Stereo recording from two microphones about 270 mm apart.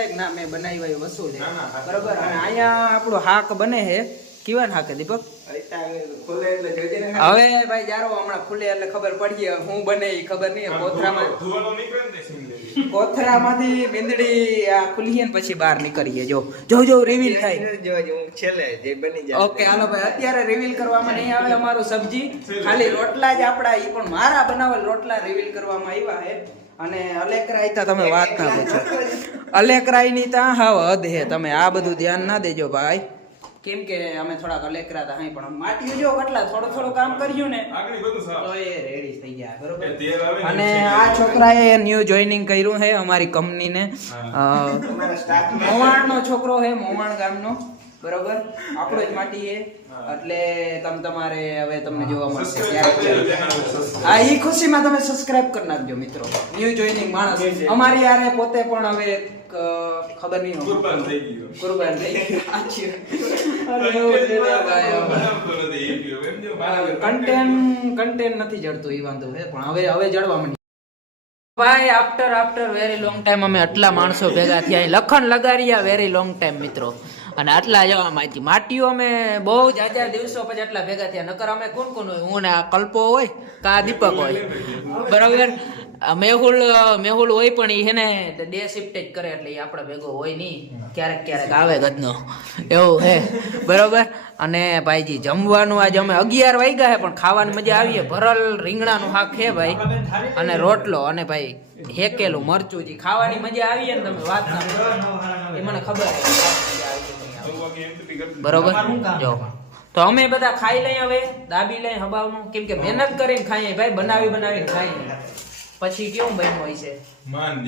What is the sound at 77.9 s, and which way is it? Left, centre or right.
A man's voice, centre.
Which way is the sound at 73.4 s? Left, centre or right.
Centre.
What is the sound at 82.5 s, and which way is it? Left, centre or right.
A man's voice, centre.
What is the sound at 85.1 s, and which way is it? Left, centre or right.
A man's voice, right.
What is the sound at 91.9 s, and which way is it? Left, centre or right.
A man's voice, right.